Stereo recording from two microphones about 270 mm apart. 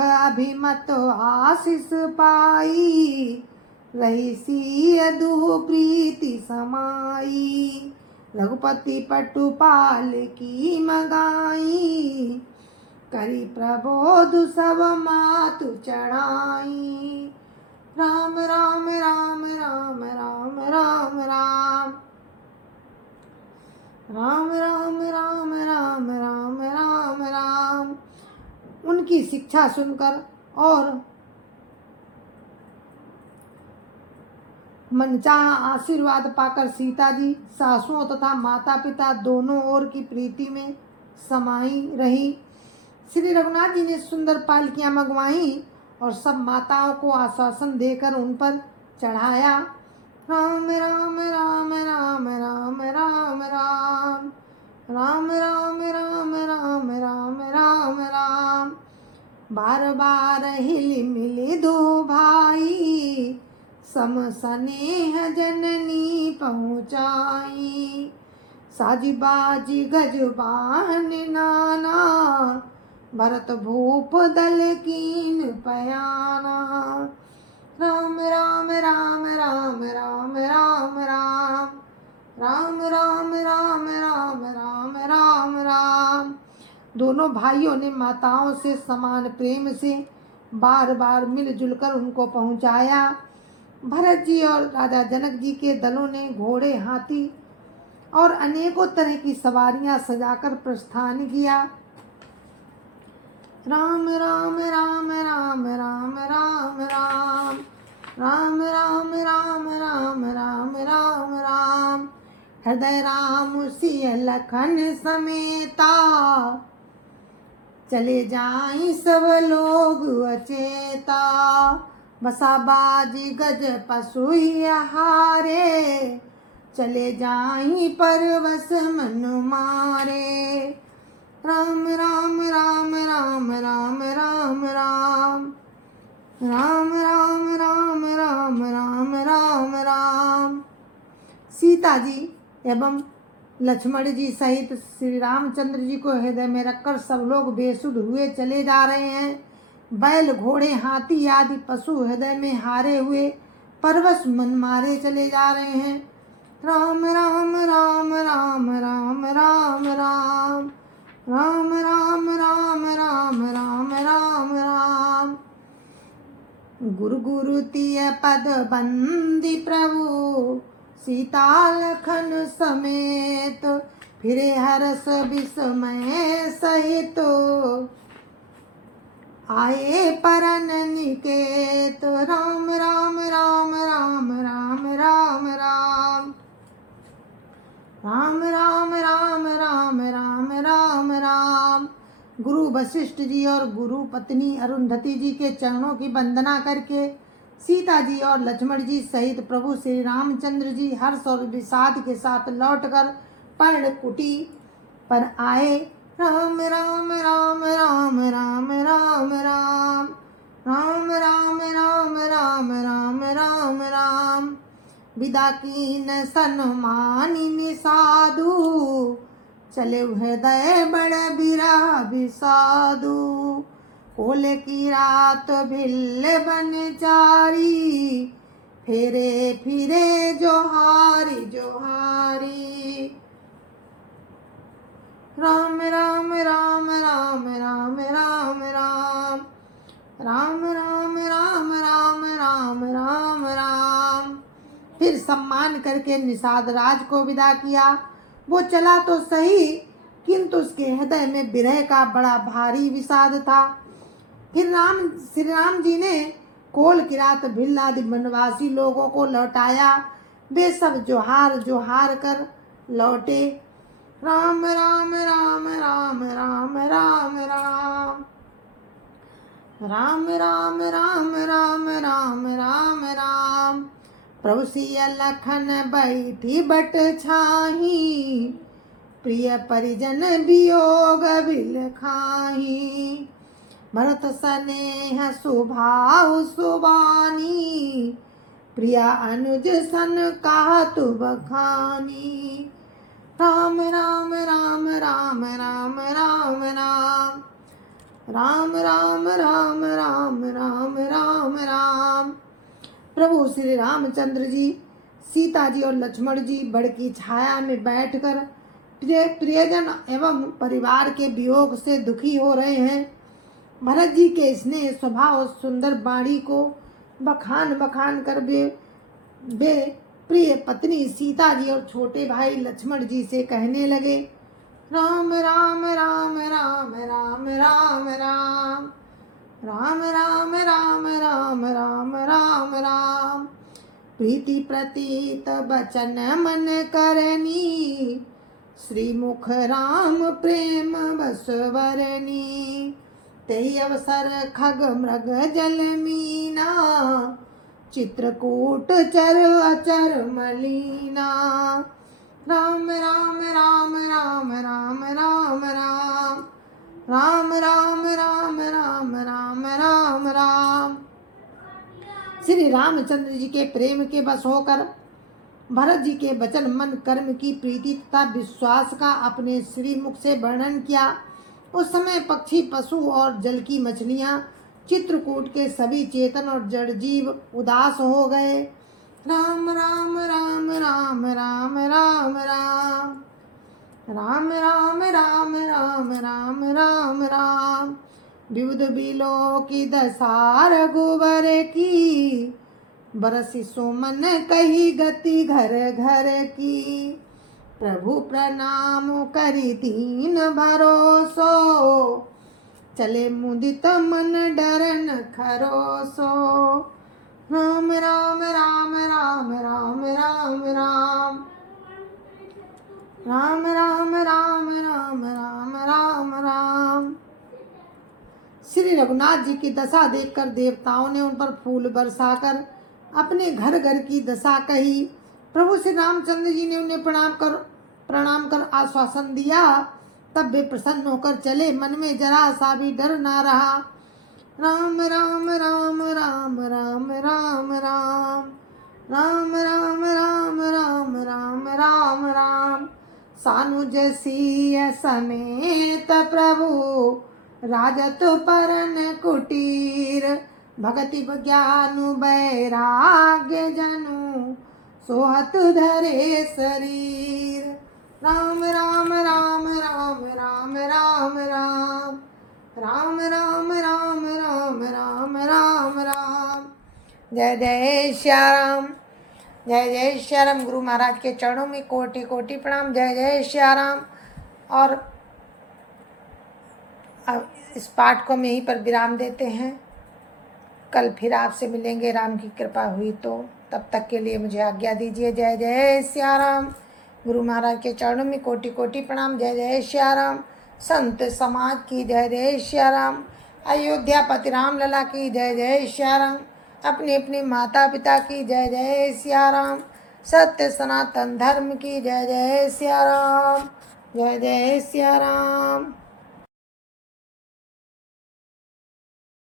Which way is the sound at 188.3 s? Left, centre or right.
Centre.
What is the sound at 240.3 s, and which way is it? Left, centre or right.
Female singing, centre.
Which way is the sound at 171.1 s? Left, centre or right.
Centre.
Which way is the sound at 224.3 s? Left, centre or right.
Centre.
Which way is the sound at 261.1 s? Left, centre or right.
Centre.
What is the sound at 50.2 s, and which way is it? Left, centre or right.
Female singing, centre.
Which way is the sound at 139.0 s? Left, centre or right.
Centre.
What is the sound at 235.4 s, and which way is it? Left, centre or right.
Female singing, centre.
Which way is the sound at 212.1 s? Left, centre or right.
Centre.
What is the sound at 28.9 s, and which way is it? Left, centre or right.
A woman's voice, centre.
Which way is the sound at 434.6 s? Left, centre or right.
Centre.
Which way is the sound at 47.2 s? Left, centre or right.
Centre.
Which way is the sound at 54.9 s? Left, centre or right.
Centre.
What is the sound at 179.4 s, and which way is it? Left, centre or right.
Music, centre.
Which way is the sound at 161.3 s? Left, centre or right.
Centre.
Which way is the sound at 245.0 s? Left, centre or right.
Centre.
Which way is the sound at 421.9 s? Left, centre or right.
Centre.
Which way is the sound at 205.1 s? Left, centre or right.
Centre.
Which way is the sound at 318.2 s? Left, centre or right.
Centre.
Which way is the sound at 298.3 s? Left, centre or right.
Centre.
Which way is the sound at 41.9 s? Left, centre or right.
Centre.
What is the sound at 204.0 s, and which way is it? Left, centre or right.
A woman's voice, right.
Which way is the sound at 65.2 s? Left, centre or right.
Centre.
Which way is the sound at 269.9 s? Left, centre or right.
Centre.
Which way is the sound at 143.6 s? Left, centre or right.
Centre.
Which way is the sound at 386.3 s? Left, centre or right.
Centre.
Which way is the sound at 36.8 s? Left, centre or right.
Right.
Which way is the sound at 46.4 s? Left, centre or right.
Centre.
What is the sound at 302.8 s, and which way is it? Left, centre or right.
A woman's voice, centre.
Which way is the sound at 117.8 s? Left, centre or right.
Centre.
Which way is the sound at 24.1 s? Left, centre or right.
Centre.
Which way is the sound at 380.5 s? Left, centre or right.
Centre.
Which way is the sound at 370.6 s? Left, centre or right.
Centre.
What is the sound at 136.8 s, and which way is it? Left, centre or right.
A woman's voice, centre.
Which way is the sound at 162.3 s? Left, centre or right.
Centre.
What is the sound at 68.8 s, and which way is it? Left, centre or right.
Female singing, centre.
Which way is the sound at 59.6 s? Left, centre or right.
Centre.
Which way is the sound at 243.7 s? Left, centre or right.
Centre.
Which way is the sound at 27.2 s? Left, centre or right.
Centre.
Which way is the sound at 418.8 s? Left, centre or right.
Centre.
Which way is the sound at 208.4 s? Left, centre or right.
Centre.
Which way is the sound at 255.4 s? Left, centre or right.
Centre.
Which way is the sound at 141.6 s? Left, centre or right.
Centre.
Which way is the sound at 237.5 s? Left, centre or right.
Centre.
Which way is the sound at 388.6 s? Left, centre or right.
Centre.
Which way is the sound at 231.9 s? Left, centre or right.
Right.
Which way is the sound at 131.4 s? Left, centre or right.
Centre.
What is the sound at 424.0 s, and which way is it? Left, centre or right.
A woman's voice, centre.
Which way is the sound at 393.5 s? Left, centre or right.
Centre.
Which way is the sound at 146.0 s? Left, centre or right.
Centre.